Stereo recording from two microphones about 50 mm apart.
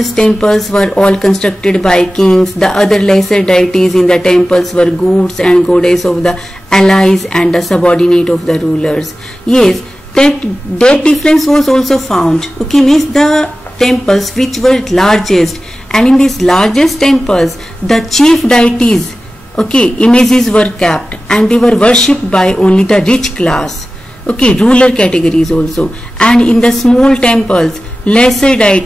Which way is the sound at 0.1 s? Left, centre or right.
Centre.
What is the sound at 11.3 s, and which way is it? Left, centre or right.
A woman's voice, centre.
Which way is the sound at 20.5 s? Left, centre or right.
Left.